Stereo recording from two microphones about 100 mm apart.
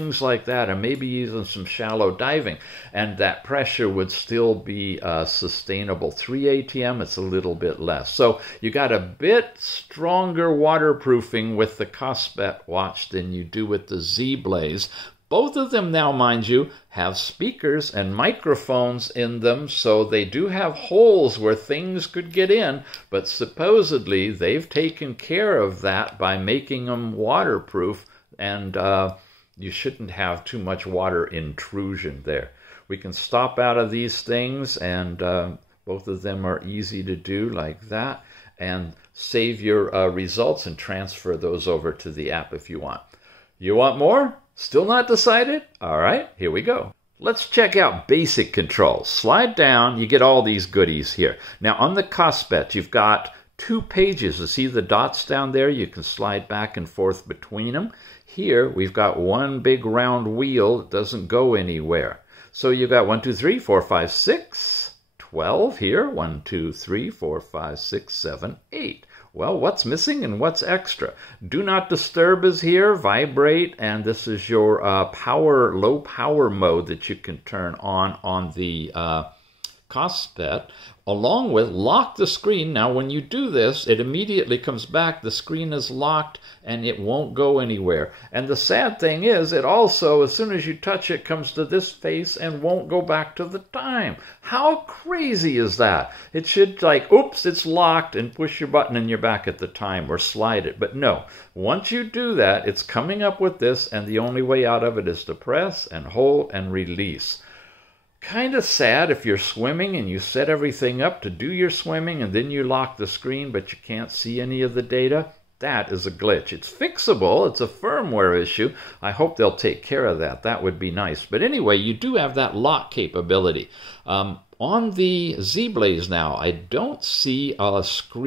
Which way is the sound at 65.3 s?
25° right (ahead or behind).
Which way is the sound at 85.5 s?
50° right (ahead or behind).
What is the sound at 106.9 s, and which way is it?
Speech, 20° right (ahead or behind).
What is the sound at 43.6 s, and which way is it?
Speech, 30° right (ahead or behind).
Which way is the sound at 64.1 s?
25° right (ahead or behind).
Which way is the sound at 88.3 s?
30° right (ahead or behind).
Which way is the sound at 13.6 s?
45° right (ahead or behind).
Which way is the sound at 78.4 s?
60° right (ahead or behind).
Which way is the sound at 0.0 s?
20° right (ahead or behind).